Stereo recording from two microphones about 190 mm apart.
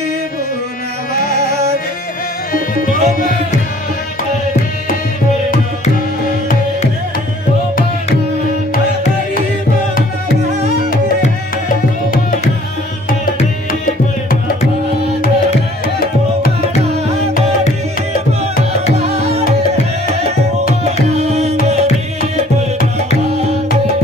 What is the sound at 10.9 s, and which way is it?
Music, 45° left (ahead or behind).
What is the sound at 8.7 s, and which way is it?
Music, 45° left (ahead or behind).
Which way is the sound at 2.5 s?
45° left (ahead or behind).